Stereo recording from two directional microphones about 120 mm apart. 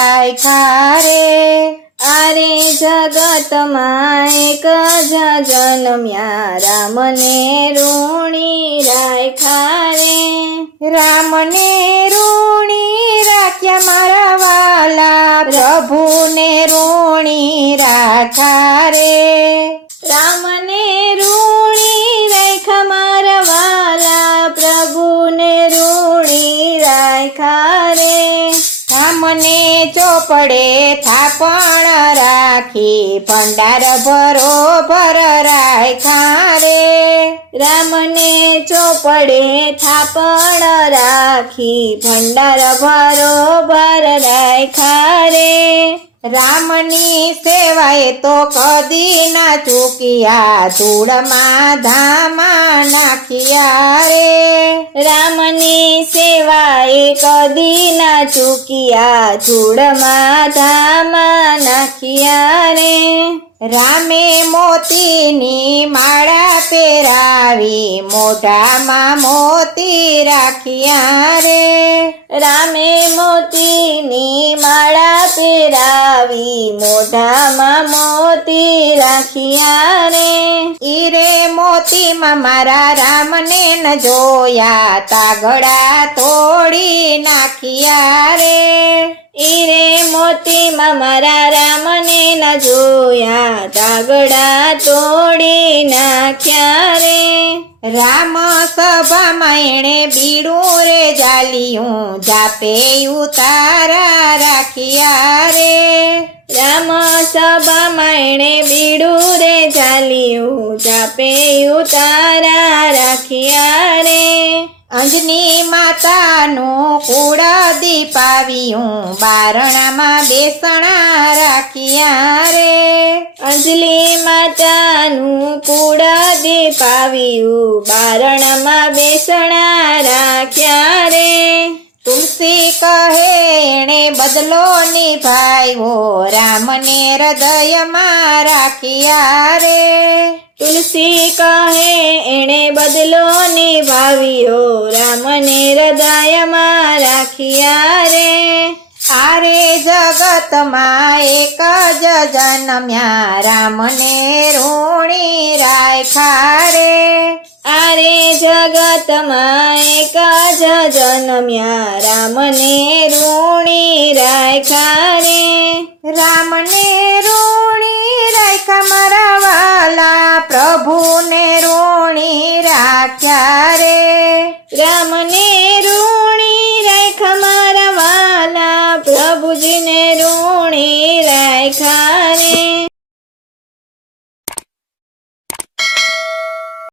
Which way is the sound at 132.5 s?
35° right (ahead or behind).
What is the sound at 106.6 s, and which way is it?
Music, 50° right (ahead or behind).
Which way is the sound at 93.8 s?
50° right (ahead or behind).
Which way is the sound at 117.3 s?
35° right (ahead or behind).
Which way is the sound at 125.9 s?
45° right (ahead or behind).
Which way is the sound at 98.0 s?
40° right (ahead or behind).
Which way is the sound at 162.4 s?
45° right (ahead or behind).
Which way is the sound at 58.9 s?
40° right (ahead or behind).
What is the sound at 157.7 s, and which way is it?
Child singing, 40° right (ahead or behind).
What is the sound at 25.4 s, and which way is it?
Music, 35° right (ahead or behind).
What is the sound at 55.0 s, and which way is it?
Child singing, 45° right (ahead or behind).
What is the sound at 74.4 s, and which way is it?
Child singing, 30° right (ahead or behind).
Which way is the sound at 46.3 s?
40° right (ahead or behind).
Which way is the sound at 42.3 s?
40° right (ahead or behind).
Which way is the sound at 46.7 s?
35° right (ahead or behind).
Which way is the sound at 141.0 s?
45° right (ahead or behind).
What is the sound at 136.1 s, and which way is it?
Music, 45° right (ahead or behind).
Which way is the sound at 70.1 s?
40° right (ahead or behind).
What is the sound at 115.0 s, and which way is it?
Child singing, 40° right (ahead or behind).